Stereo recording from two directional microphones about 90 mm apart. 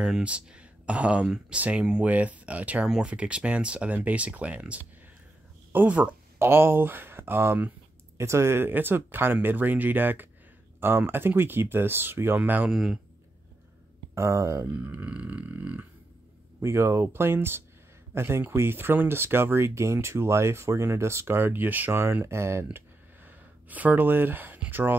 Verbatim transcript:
patterns. Um, same with uh, Terramorphic Expanse, and then basic lands. Overall, um, it's a it's a kind of mid-rangey deck. Um, I think we keep this. We go Mountain. Um, we go Plains. I think we Thrilling Discovery, gain two life. We're gonna discard Yasharn and Fertilid, draw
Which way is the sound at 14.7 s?
15° right (ahead or behind).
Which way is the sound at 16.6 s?
30° right (ahead or behind).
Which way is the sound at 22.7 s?
20° right (ahead or behind).